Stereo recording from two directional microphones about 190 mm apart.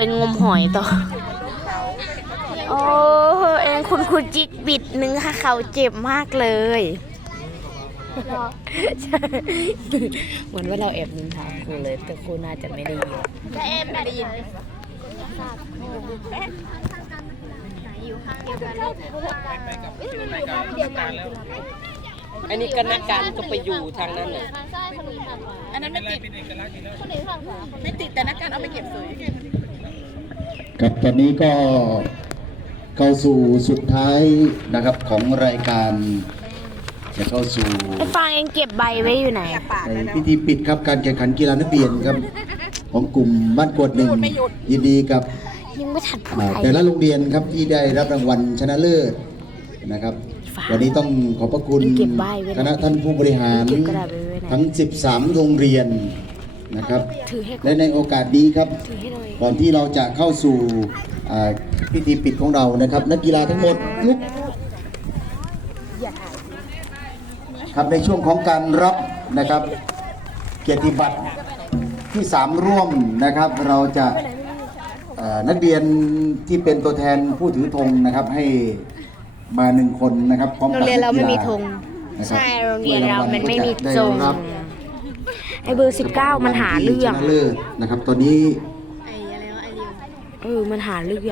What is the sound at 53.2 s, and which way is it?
A man's voice, 40° right (ahead or behind).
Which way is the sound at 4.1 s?
10° right (ahead or behind).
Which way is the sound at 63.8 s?
10° right (ahead or behind).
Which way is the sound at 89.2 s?
75° right (ahead or behind).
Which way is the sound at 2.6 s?
20° right (ahead or behind).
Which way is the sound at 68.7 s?
25° right (ahead or behind).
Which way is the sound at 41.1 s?
15° right (ahead or behind).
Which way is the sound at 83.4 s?
10° right (ahead or behind).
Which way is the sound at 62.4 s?
20° right (ahead or behind).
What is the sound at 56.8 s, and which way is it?
Speech, 70° right (ahead or behind).